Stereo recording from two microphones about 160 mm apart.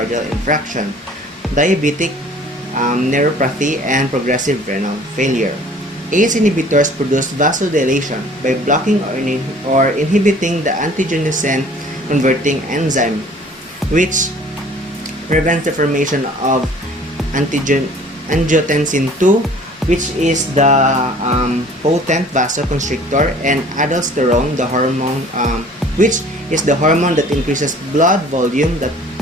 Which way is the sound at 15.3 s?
55° right (ahead or behind).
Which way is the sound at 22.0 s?
50° right (ahead or behind).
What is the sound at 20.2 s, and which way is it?
Speech, 50° right (ahead or behind).